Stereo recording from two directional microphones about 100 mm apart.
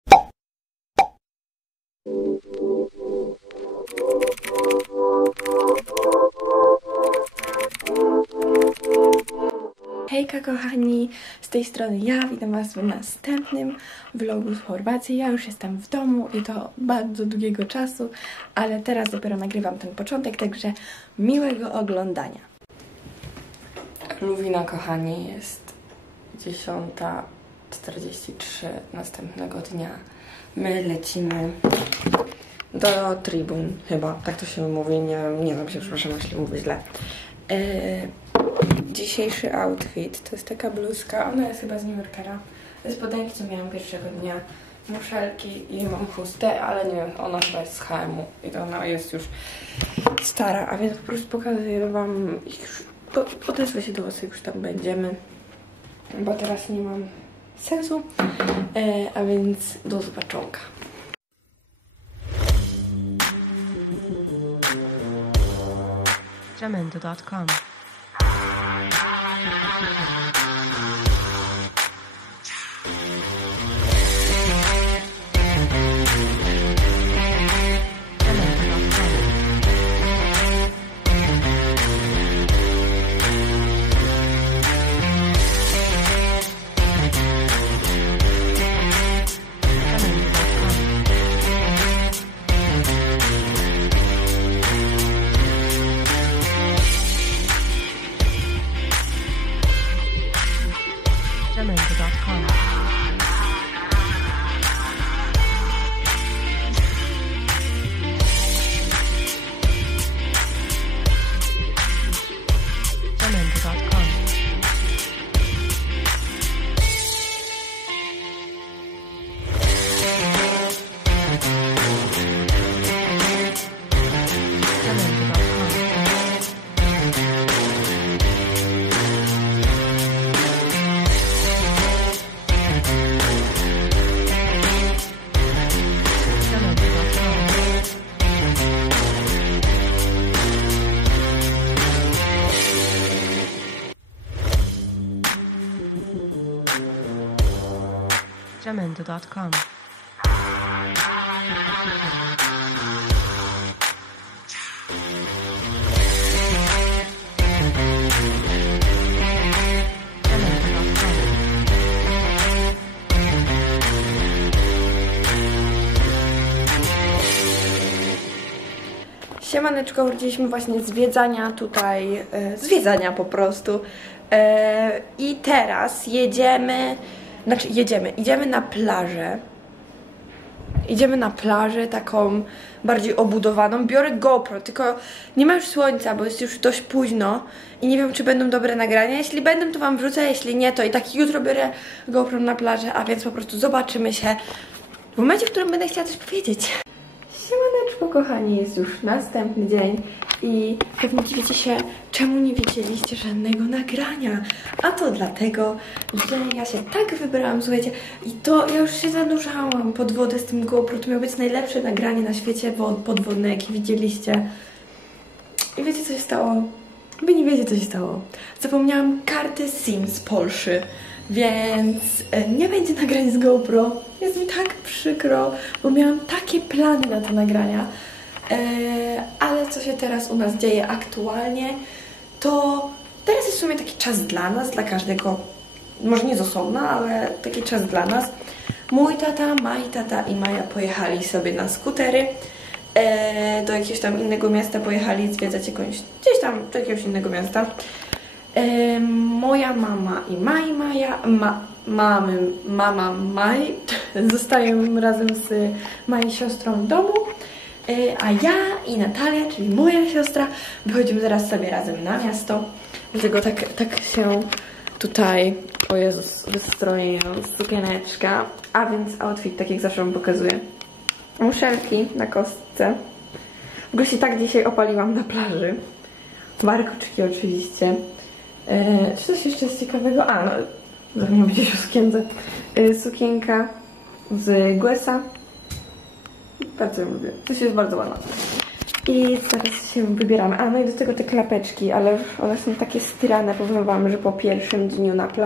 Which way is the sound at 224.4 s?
10° left (ahead or behind).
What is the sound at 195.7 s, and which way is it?
A woman's voice, 10° left (ahead or behind).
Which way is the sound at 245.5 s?
5° left (ahead or behind).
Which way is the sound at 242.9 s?
Centre (ahead or behind).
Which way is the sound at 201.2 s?
15° right (ahead or behind).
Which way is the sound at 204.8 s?
15° left (ahead or behind).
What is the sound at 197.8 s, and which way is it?
A woman's voice, 25° left (ahead or behind).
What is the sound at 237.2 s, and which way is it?
Speech, 10° left (ahead or behind).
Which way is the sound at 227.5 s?
5° left (ahead or behind).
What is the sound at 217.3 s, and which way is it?
A woman's voice, 10° left (ahead or behind).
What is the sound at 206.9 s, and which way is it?
A woman's voice, 10° left (ahead or behind).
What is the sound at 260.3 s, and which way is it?
Speech, 5° right (ahead or behind).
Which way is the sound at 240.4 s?
15° left (ahead or behind).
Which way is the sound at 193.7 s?
5° left (ahead or behind).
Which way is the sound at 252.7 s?
10° left (ahead or behind).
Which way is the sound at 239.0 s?
15° right (ahead or behind).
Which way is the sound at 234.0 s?
10° left (ahead or behind).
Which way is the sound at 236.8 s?
5° left (ahead or behind).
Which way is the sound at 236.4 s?
10° left (ahead or behind).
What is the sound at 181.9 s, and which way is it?
A woman's voice, 10° left (ahead or behind).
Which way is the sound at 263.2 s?
15° left (ahead or behind).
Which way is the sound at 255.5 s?
15° left (ahead or behind).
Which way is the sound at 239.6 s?
5° right (ahead or behind).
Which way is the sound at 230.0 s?
10° left (ahead or behind).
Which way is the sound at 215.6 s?
15° left (ahead or behind).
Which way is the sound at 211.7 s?
15° left (ahead or behind).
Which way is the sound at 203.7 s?
5° left (ahead or behind).